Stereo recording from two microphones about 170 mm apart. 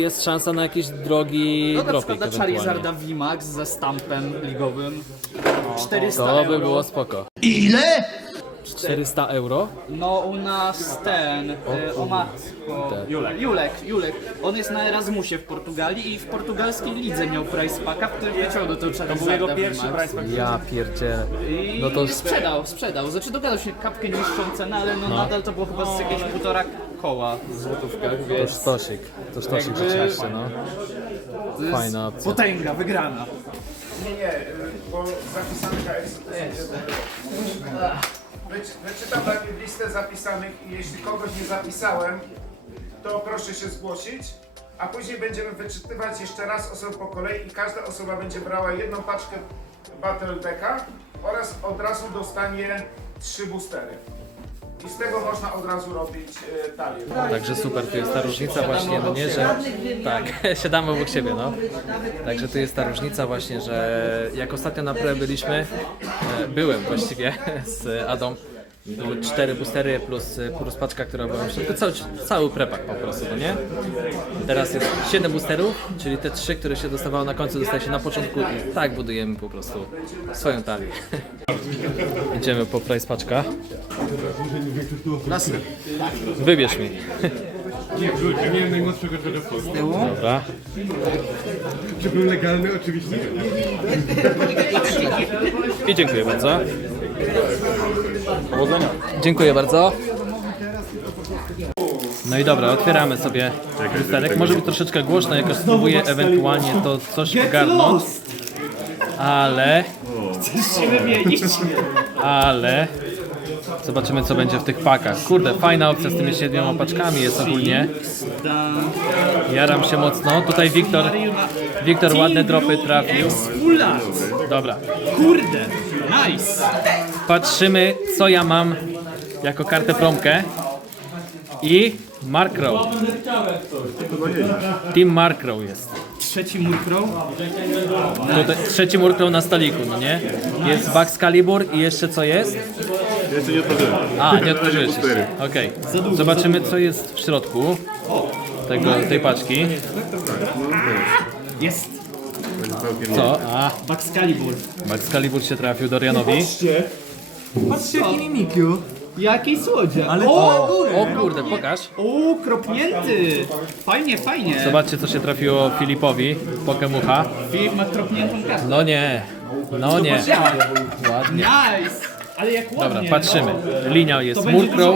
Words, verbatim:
jest szansa na jakiś drogi no, dropik. Na przykład na Charizarda V MAX ze stampem ligowym. czterysta euro. To by było spoko. Ile? czterysta euro? No u nas ten, o, o matko, Julek. Julek, Julek, on jest na Erasmusie w Portugalii i w portugalskiej lidze miał price packa, w którym wyciągnął do Charizarda. To był jego pierwszy price pack. Ja pierdzielę. No to... I sprzedał, sprzedał, znaczy dogadał się kapkę niższą cenę, ale no, no. nadal to było chyba z jakieś półtora koła w złotówkach, więc... To sztosik, to sztosik rzeczywiście, no. To jest fajna opcja. Potęga, wygrana. Nie, nie, bo zapisanka jest... Wyczytam najpierw listę zapisanych i jeśli kogoś nie zapisałem, to proszę się zgłosić, a później będziemy wyczytywać jeszcze raz osoby po kolei i każda osoba będzie brała jedną paczkę Battle Decka oraz od razu dostanie trzy boostery. I z tego można od razu robić y, talię. Także super, tu jest ta różnica właśnie, no nie, że... Tak, siadamy obok siebie, no. Także tu jest ta różnica właśnie, że jak ostatnio na pre byliśmy, byłem właściwie z Adą, były cztery boostery plus, plus paczka, która była w środku, cały, cały prepak po prostu, no nie? Teraz jest siedem boosterów, czyli te trzy, które się dostawało na końcu, dostaje się na początku i tak budujemy po prostu swoją talię. Idziemy po price paczka. Wybierz mi. Nie wiem najmłodszego człowieka w Polsce. Dobra. Czy był legalny? Oczywiście. I dziękuję bardzo. Powodzenia. Dziękuję bardzo. No i dobra, otwieramy sobie boosterek. Może być troszeczkę głośno, jakoś spróbuję ewentualnie to coś ogarnąć. Ale... Chcesz się wymienić? Ale... Zobaczymy, co będzie w tych pakach. Kurde, fajna opcja z tymi siedmioma paczkami jest ogólnie. Jaram się mocno. Tutaj Wiktor, Wiktor ładne dropy trafił. Dobra. Kurde, nice. Patrzymy, co ja mam jako kartę promkę. I Murkrow. Team Murkrow jest. Trzeci Murkrow? Tutaj, trzeci Murkrow na stoliku, no nie? Jest Baxcalibur i jeszcze co jest? Jeszcze nie otworzyłem. A, nie otworzyłeś jeszcze. Okej. Okay. Zobaczymy, co jest w środku tego, tej paczki. Jest. Co? A. Baxcalibur. Baxcalibur się trafił Dorianowi. Patrzcie. Patrzcie, jaki mimikiu. Jaki słodziak. Ale o, o kurde, pokaż. O, kropnięty. Fajnie, fajnie. Zobaczcie, co się trafiło Filipowi. Pokemucha. Filip ma kropniętą kartę. No nie. No nie. Ładnie. Nice. Ale jak ładnie. Dobra, patrzymy. Linia jest Murkrow.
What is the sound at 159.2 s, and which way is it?
Speech, 35° right (ahead or behind).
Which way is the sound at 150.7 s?
55° right (ahead or behind).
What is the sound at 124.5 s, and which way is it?
Speech, 5° right (ahead or behind).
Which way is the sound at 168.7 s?
Centre (ahead or behind).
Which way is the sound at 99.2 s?
Centre (ahead or behind).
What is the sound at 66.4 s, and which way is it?
Speech, centre (ahead or behind).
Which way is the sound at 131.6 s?
5° right (ahead or behind).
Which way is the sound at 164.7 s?
5° right (ahead or behind).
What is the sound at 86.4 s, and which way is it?
Speech, 10° right (ahead or behind).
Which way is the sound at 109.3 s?
Centre (ahead or behind).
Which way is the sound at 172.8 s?
5° right (ahead or behind).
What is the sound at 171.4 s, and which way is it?
Speech, 45° right (ahead or behind).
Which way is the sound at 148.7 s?
5° right (ahead or behind).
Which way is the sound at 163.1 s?
50° right (ahead or behind).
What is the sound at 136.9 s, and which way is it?
Speech, 55° right (ahead or behind).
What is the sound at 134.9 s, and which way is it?
Speech, 10° right (ahead or behind).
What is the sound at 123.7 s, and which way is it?
Speech, 50° right (ahead or behind).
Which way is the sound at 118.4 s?
50° right (ahead or behind).